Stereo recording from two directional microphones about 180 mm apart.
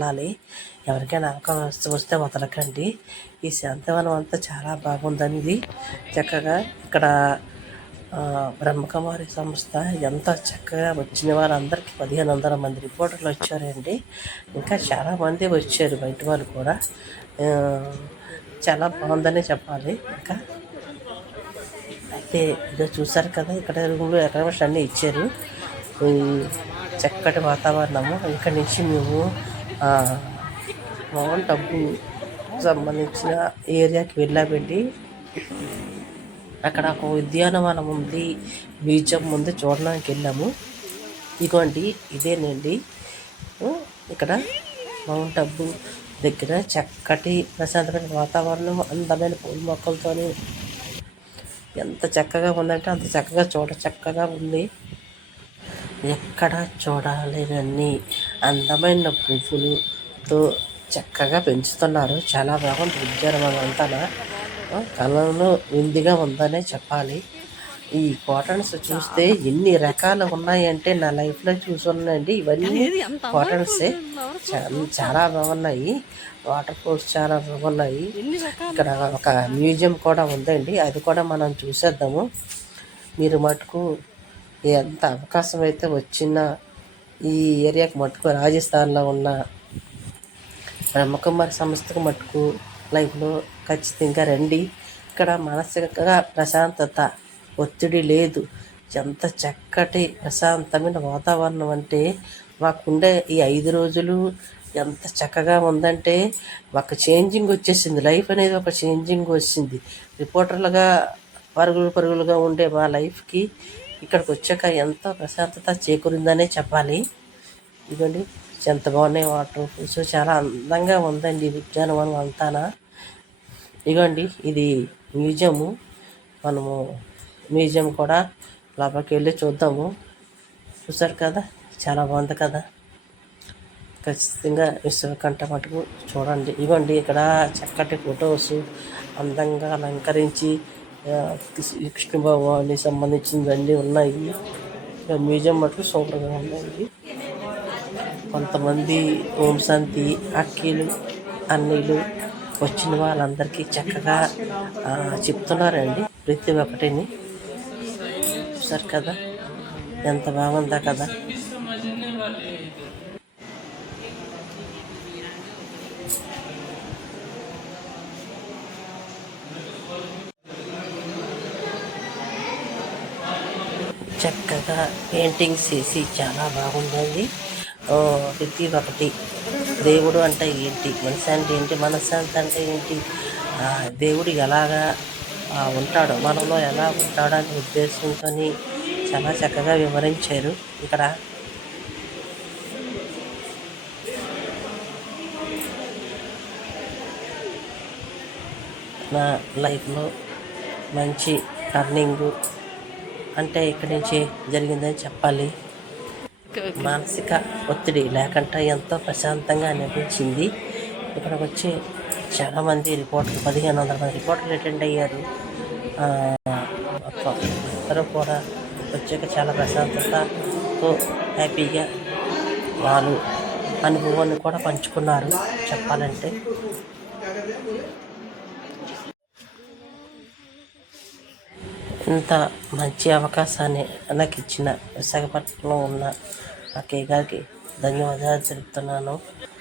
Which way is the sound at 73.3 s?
10° right (ahead or behind).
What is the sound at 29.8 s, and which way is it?
Speech, 15° right (ahead or behind).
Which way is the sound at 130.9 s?
10° right (ahead or behind).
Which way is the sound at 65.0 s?
15° right (ahead or behind).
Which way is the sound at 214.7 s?
10° right (ahead or behind).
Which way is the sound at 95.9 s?
15° right (ahead or behind).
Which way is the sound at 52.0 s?
10° right (ahead or behind).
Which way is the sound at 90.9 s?
15° right (ahead or behind).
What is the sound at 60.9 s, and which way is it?
Speech, 15° right (ahead or behind).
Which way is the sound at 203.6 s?
10° right (ahead or behind).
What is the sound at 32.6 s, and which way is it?
Speech, 10° right (ahead or behind).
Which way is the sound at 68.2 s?
10° right (ahead or behind).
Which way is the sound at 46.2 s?
15° right (ahead or behind).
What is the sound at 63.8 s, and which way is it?
Speech, 10° right (ahead or behind).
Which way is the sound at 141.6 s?
10° right (ahead or behind).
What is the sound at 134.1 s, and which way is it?
Speech, 10° right (ahead or behind).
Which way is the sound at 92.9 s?
15° right (ahead or behind).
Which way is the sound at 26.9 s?
15° right (ahead or behind).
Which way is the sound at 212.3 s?
10° right (ahead or behind).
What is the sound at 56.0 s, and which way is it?
Speech, 15° right (ahead or behind).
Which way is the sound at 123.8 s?
15° right (ahead or behind).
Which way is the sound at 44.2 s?
15° right (ahead or behind).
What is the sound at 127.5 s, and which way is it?
Speech, 10° right (ahead or behind).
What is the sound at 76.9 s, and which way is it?
Speech, 15° right (ahead or behind).